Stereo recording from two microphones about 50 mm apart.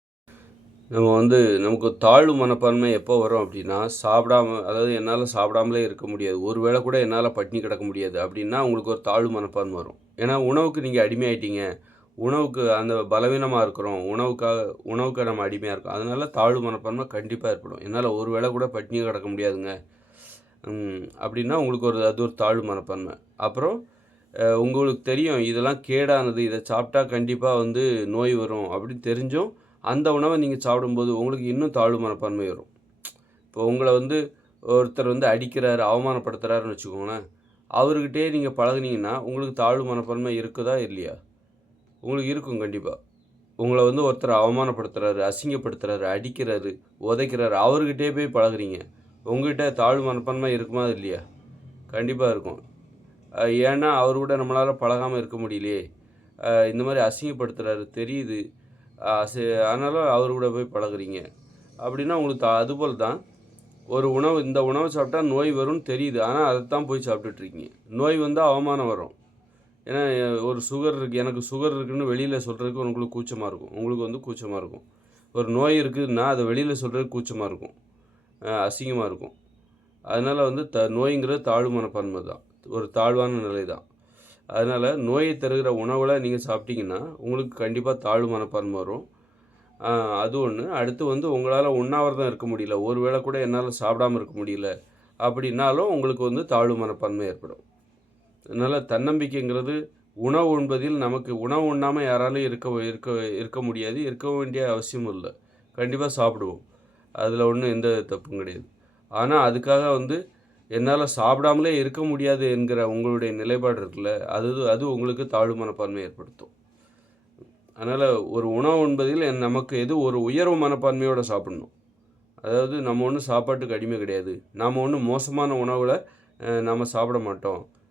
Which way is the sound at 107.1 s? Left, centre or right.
Right.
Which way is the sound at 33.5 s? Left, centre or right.
Right.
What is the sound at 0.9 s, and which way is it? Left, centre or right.
Speech, right.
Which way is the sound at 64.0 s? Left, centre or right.
Right.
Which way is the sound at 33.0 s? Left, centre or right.
Right.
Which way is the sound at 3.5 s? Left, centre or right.
Right.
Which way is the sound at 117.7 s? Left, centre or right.
Right.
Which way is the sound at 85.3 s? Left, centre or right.
Right.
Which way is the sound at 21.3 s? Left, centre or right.
Right.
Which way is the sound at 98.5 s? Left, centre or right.
Right.